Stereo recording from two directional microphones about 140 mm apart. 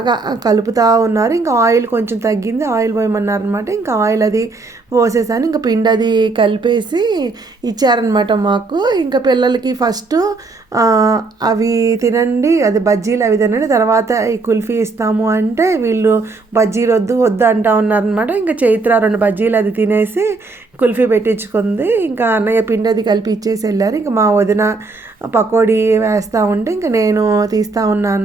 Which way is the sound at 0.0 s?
30° right (ahead or behind).